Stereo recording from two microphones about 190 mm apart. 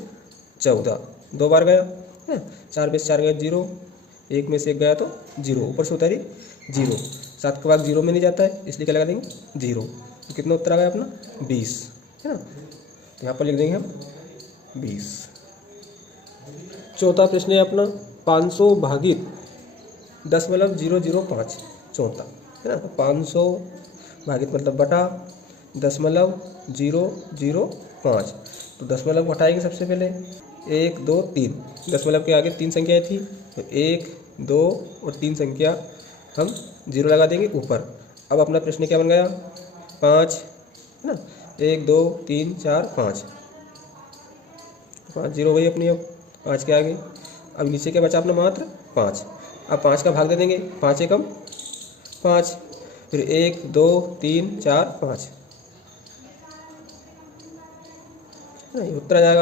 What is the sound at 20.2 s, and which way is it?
A man's voice, 55° left (ahead or behind).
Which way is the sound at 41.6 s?
55° left (ahead or behind).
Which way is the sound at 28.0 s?
60° left (ahead or behind).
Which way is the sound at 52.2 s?
55° left (ahead or behind).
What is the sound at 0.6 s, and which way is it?
A man's voice, 60° left (ahead or behind).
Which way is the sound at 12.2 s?
60° left (ahead or behind).